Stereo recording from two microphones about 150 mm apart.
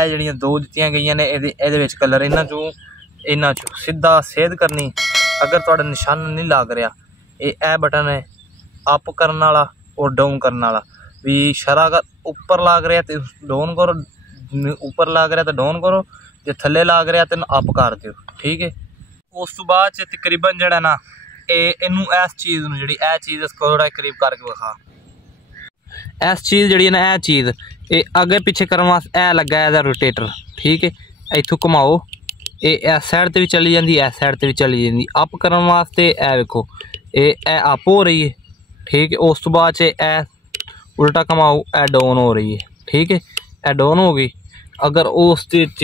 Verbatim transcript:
ਜਿਹੜੀਆਂ ਦੋ ਦਿੱਤੀਆਂ ਗਈਆਂ ਨੇ ਇਹਦੇ ਇਹਦੇ ਵਿੱਚ ਕਲਰ ਇਹਨਾਂ ਚੋਂ ਇਹਨਾਂ ਚੋਂ ਸਿੱਧਾ ਸੇਧ ਕਰਨੀ अगर तुहाडा निशान नहीं लग रहा ये ए बटन है अप करने वाला और डाउन करने वाला भी शरा अगर उपर लग रहा तो डाउन करो उपर लग रहा तो डाउन करो जो थले लग रहा तो अप कर दो ठीक है। उस तो बाद तकरीबन जड़ा ना इनू इस चीज़ नूं जी ए चीज़ इसको थोड़ा करीब करके विखा इस चीज़ जी ना ए चीज़ ये अगे पिछे करने वास्ते ए लगा है रोटेटर ठीक है। इत्थों घुमाओ ये इस साइड ते भी चली जाती इस साइड ते भी चली जाती अप करने वास्ते ए वेखो ये ए अप हो रही है ठीक है। उस तो बाद ए उल्टा घुमाओ ए डाउन हो रही है ठीक है ए डाउन हो गई। अगर उस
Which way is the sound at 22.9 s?
20° right (ahead or behind).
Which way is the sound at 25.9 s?
25° left (ahead or behind).